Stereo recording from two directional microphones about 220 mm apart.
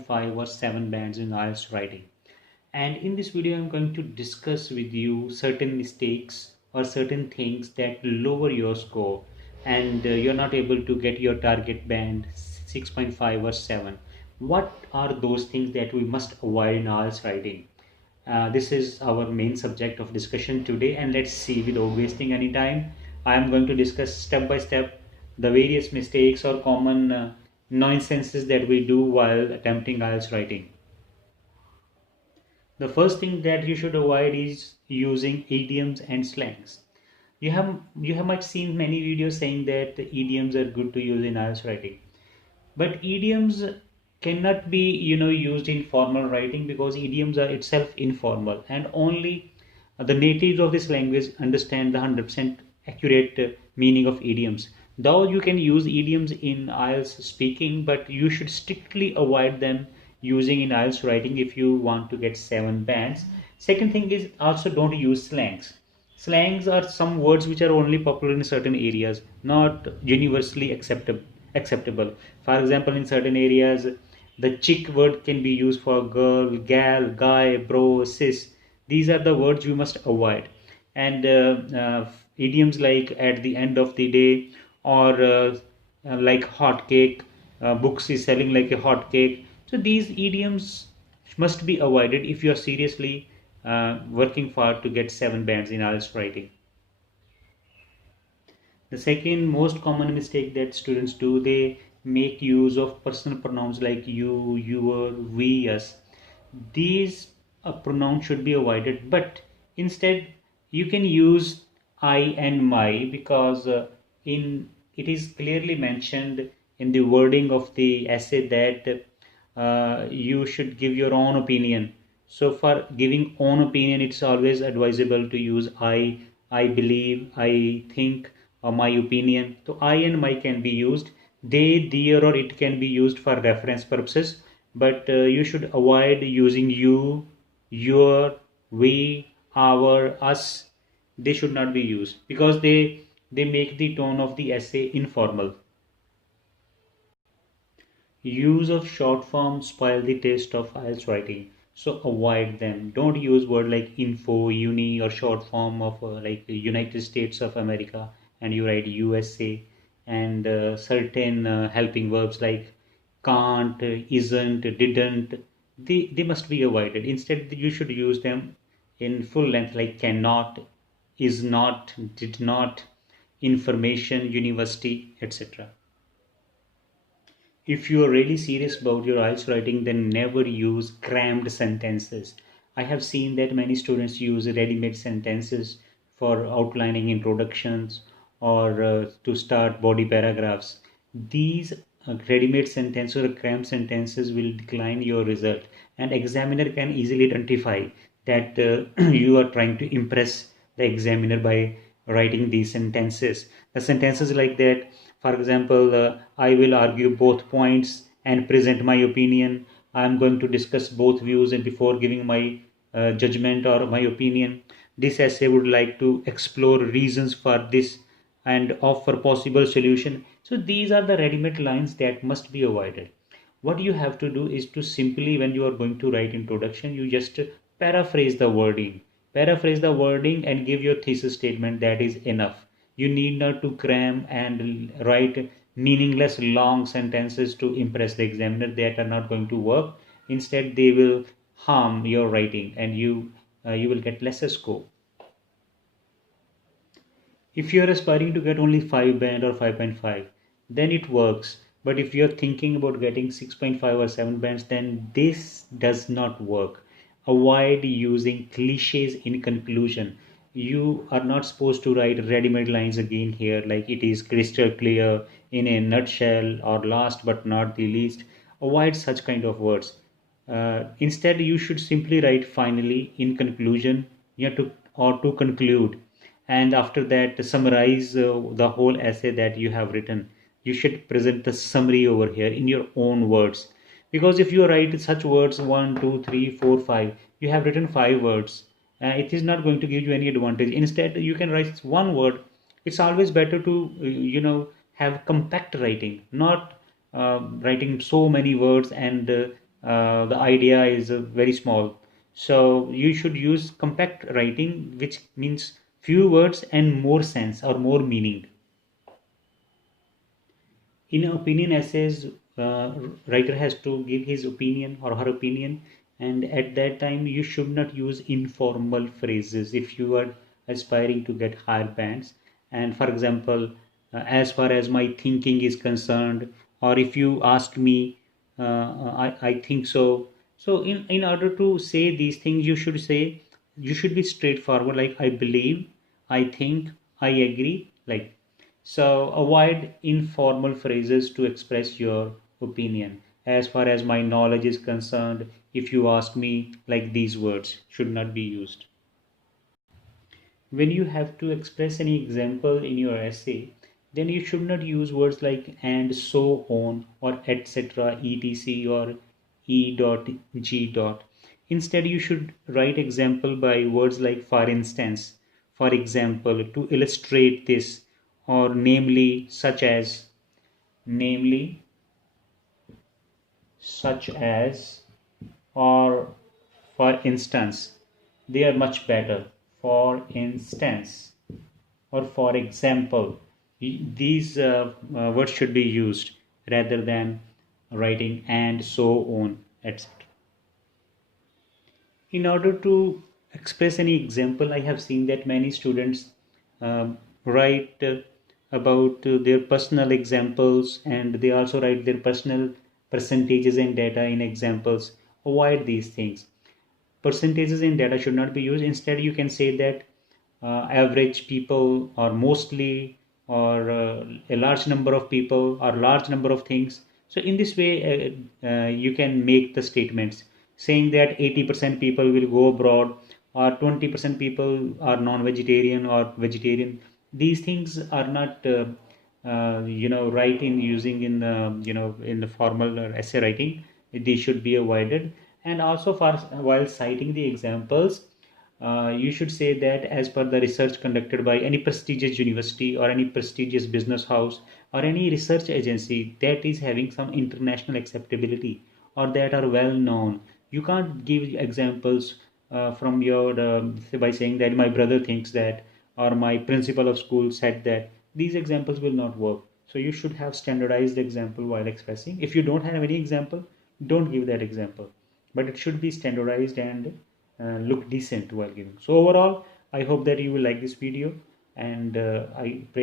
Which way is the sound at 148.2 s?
45° left (ahead or behind).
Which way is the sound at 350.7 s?
45° left (ahead or behind).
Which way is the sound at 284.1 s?
45° left (ahead or behind).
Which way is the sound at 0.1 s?
45° left (ahead or behind).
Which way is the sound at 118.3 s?
45° left (ahead or behind).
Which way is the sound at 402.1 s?
45° left (ahead or behind).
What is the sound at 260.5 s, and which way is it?
Speech, 45° left (ahead or behind).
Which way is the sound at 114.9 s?
45° left (ahead or behind).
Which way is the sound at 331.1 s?
45° left (ahead or behind).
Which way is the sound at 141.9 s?
40° left (ahead or behind).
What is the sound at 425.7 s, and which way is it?
Speech, 45° left (ahead or behind).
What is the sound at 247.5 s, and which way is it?
Speech, 45° left (ahead or behind).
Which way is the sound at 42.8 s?
45° left (ahead or behind).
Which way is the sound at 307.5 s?
45° left (ahead or behind).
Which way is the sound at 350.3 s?
35° left (ahead or behind).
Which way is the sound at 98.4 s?
45° left (ahead or behind).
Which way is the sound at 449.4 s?
45° left (ahead or behind).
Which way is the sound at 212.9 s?
45° left (ahead or behind).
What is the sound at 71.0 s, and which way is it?
Speech, 45° left (ahead or behind).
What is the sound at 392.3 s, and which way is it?
Speech, 45° left (ahead or behind).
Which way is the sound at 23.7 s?
45° left (ahead or behind).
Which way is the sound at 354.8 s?
45° left (ahead or behind).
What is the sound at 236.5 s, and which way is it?
Speech, 45° left (ahead or behind).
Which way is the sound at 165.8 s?
45° left (ahead or behind).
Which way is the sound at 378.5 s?
40° left (ahead or behind).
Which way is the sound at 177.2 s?
45° left (ahead or behind).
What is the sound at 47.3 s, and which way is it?
Speech, 45° left (ahead or behind).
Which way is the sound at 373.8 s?
35° left (ahead or behind).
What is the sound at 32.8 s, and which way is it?
Speech, 45° left (ahead or behind).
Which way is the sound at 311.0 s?
45° left (ahead or behind).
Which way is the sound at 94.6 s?
45° left (ahead or behind).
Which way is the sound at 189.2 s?
45° left (ahead or behind).